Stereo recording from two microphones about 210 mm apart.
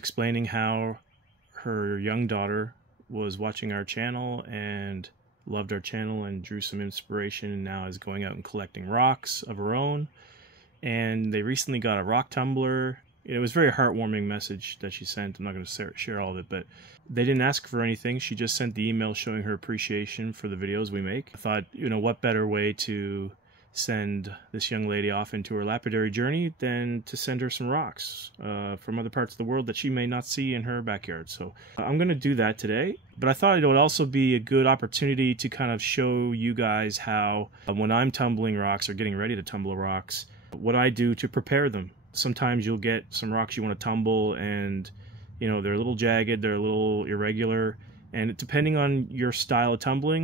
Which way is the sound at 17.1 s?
50° right (ahead or behind).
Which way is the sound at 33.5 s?
50° right (ahead or behind).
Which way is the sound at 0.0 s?
50° right (ahead or behind).